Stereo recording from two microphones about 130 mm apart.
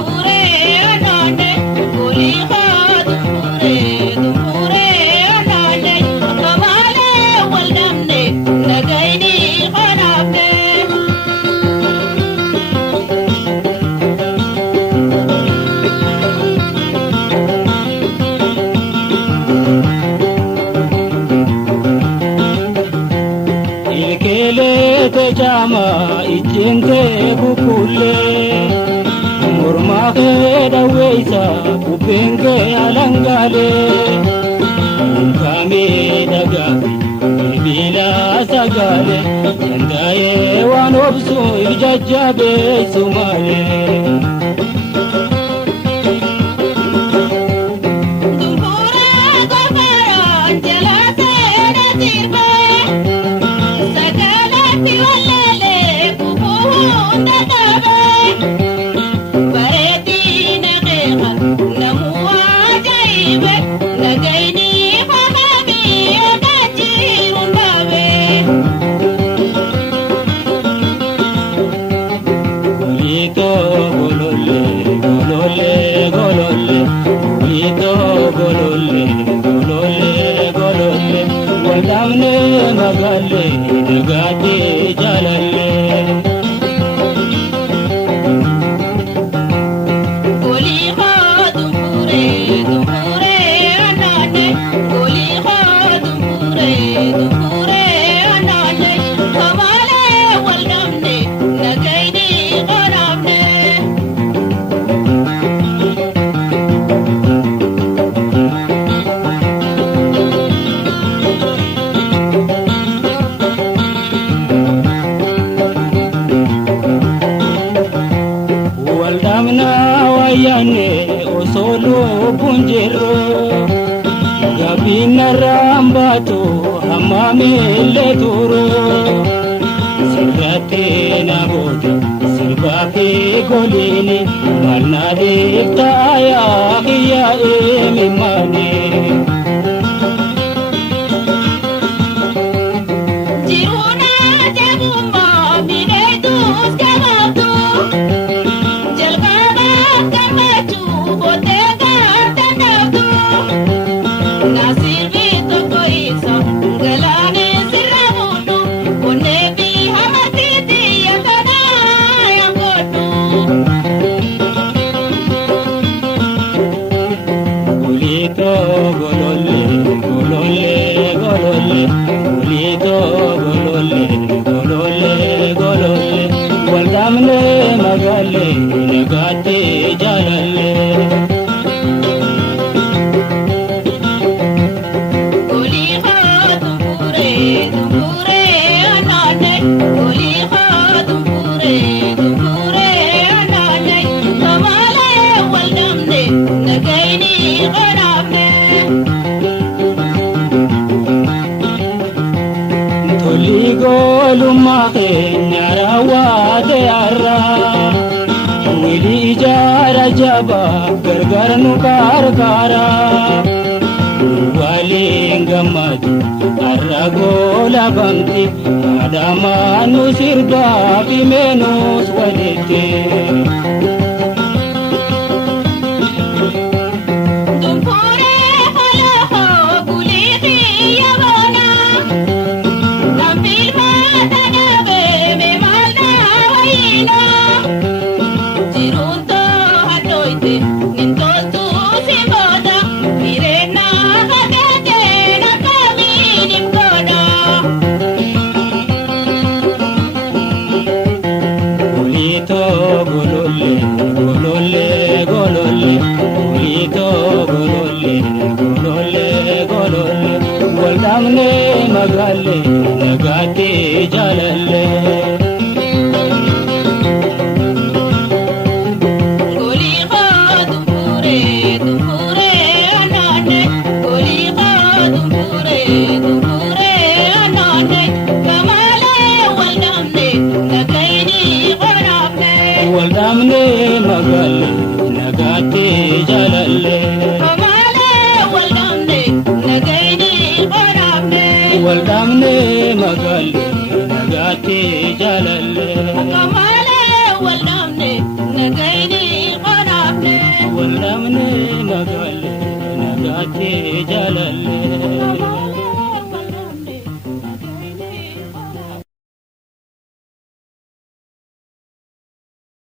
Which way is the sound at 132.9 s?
40° left (ahead or behind).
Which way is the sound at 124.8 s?
40° left (ahead or behind).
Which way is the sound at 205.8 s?
45° left (ahead or behind).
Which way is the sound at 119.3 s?
45° left (ahead or behind).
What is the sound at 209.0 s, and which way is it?
Music, 45° left (ahead or behind).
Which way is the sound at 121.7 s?
40° left (ahead or behind).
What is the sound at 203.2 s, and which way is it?
Music, 40° left (ahead or behind).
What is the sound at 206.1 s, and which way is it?
Music, 45° left (ahead or behind).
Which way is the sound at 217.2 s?
35° left (ahead or behind).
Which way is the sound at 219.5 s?
40° left (ahead or behind).